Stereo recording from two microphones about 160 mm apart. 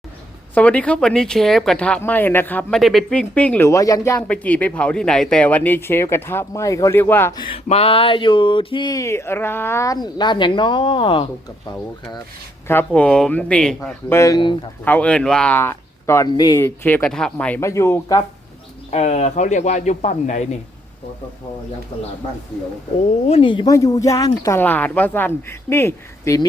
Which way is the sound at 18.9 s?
45° left (ahead or behind).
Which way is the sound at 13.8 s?
15° left (ahead or behind).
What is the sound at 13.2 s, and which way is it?
Speech, 5° left (ahead or behind).